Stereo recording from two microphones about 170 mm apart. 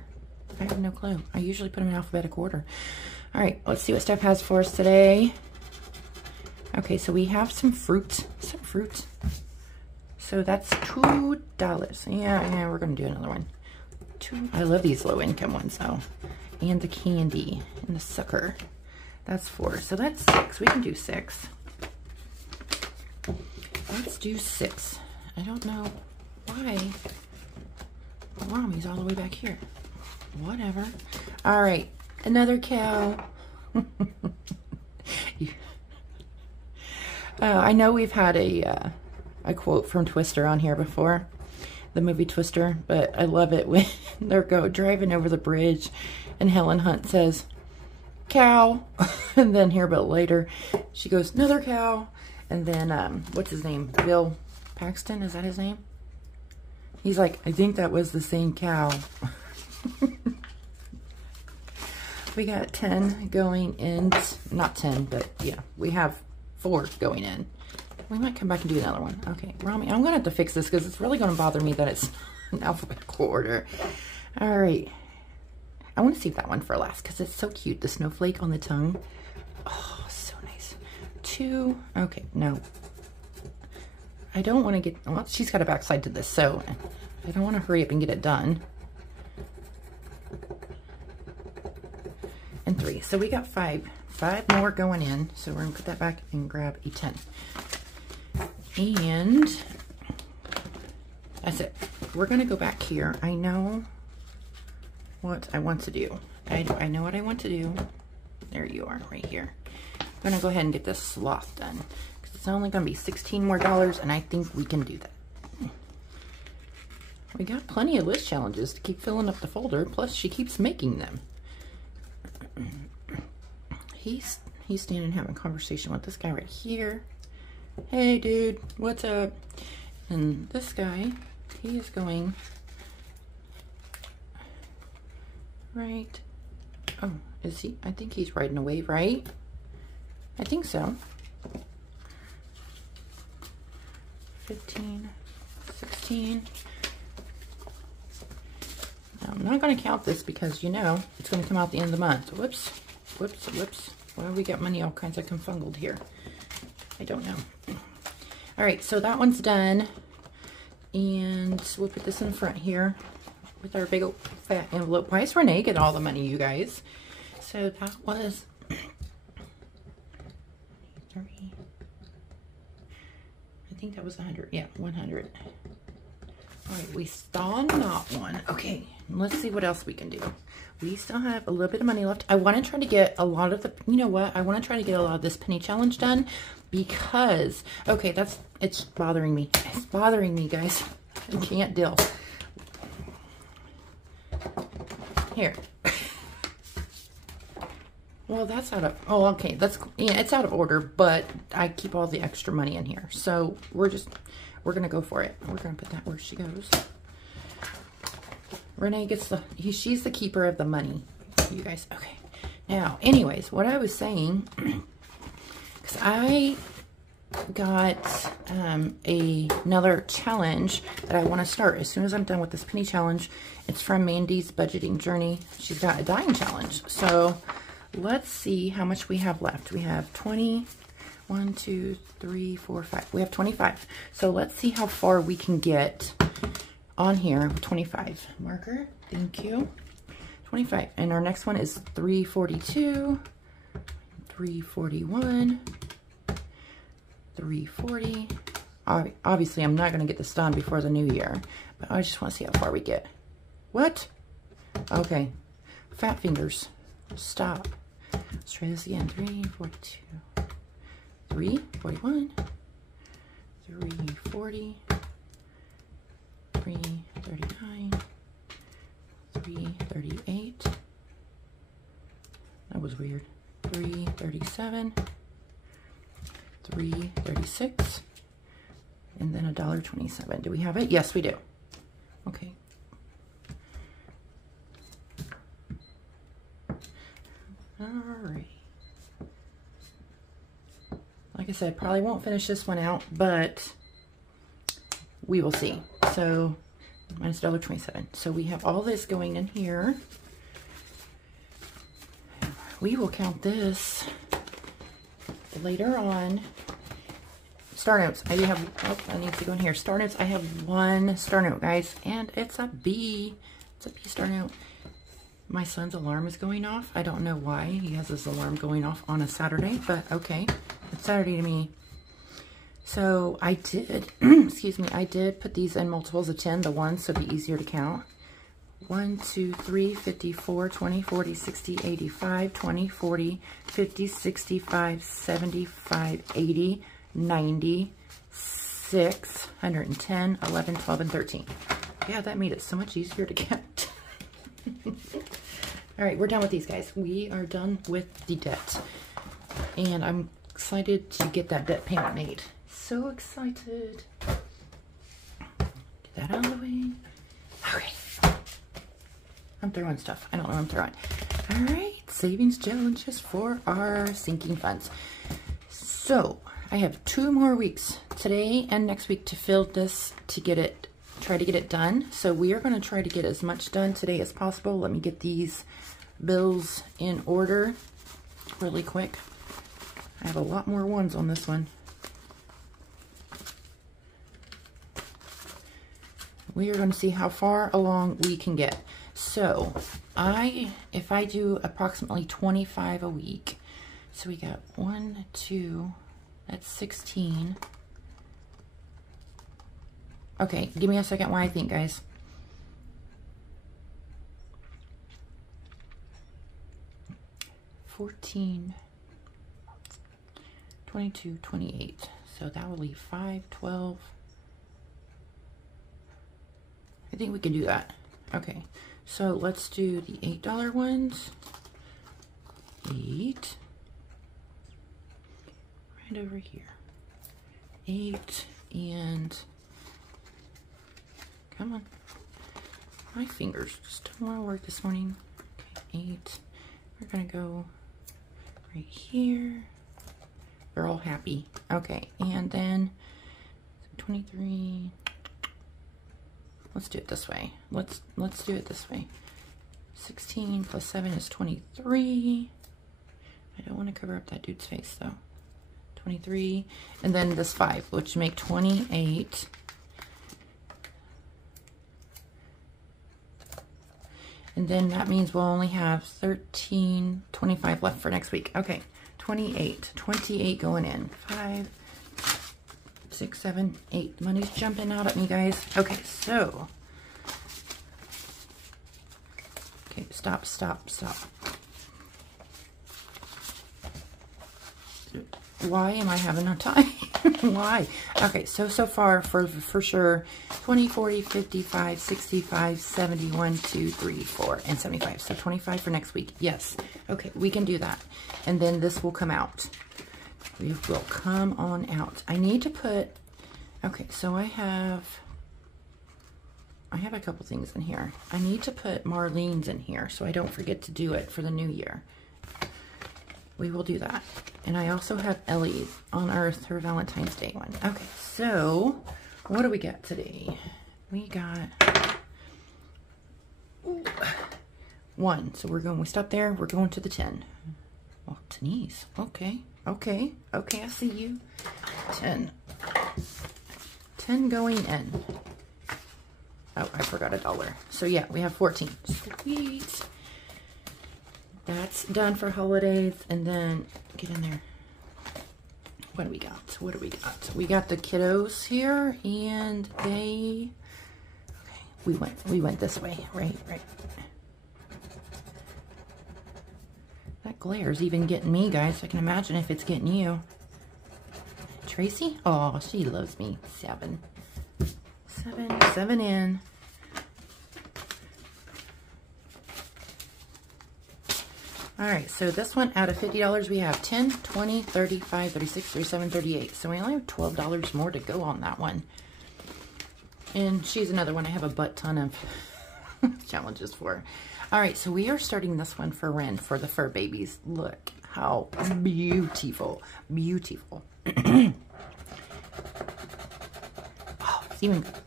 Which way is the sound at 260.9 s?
20° right (ahead or behind).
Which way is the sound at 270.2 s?
25° right (ahead or behind).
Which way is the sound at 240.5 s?
30° right (ahead or behind).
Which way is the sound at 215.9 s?
25° right (ahead or behind).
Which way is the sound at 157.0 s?
40° right (ahead or behind).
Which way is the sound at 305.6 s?
40° right (ahead or behind).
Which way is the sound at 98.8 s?
30° right (ahead or behind).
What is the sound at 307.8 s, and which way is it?
Speech, 20° right (ahead or behind).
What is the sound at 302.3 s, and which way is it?
Speech, 10° right (ahead or behind).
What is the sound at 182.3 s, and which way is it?
Speech, 35° right (ahead or behind).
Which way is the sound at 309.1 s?
30° right (ahead or behind).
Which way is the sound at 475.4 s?
Centre (ahead or behind).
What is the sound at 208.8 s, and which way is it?
A woman's voice, 30° right (ahead or behind).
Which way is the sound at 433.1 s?
25° right (ahead or behind).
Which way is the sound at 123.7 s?
25° right (ahead or behind).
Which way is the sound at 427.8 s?
40° right (ahead or behind).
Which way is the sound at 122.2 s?
25° right (ahead or behind).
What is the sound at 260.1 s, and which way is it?
Speech, 25° right (ahead or behind).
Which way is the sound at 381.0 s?
20° right (ahead or behind).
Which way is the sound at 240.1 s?
15° right (ahead or behind).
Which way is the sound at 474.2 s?
35° right (ahead or behind).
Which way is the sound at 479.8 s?
20° right (ahead or behind).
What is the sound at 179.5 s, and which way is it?
Speech, 10° right (ahead or behind).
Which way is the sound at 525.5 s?
35° right (ahead or behind).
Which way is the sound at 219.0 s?
30° right (ahead or behind).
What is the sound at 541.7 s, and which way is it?
A woman's voice, 35° right (ahead or behind).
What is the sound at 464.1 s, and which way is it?
Speech, 30° right (ahead or behind).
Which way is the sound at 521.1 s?
5° left (ahead or behind).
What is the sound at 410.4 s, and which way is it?
Speech, 30° right (ahead or behind).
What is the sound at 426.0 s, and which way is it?
Speech, 40° right (ahead or behind).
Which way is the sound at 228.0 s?
5° right (ahead or behind).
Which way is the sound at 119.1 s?
25° right (ahead or behind).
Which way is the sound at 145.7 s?
25° right (ahead or behind).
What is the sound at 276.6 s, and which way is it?
Speech, 25° right (ahead or behind).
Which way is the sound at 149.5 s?
40° right (ahead or behind).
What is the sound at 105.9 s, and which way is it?
Speech, 35° right (ahead or behind).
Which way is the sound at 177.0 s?
35° right (ahead or behind).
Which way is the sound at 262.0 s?
25° right (ahead or behind).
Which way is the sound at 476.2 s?
10° right (ahead or behind).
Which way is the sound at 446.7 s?
25° right (ahead or behind).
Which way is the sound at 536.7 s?
25° right (ahead or behind).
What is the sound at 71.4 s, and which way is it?
Speech, 30° right (ahead or behind).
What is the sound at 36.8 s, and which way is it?
A woman's voice, 35° right (ahead or behind).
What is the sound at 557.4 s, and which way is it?
Speech, 25° right (ahead or behind).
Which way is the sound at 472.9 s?
25° right (ahead or behind).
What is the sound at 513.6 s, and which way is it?
Speech, 25° right (ahead or behind).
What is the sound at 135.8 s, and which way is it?
Speech, 25° right (ahead or behind).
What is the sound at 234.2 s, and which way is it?
Speech, 10° left (ahead or behind).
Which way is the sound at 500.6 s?
25° right (ahead or behind).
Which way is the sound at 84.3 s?
30° right (ahead or behind).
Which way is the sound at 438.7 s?
35° right (ahead or behind).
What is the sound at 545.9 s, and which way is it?
A woman's voice, 30° right (ahead or behind).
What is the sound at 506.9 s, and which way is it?
Speech, 25° right (ahead or behind).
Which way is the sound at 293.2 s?
10° right (ahead or behind).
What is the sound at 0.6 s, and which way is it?
Speech, 25° right (ahead or behind).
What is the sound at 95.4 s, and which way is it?
Speech, 15° right (ahead or behind).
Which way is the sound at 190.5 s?
25° right (ahead or behind).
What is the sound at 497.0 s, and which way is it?
Speech, 40° right (ahead or behind).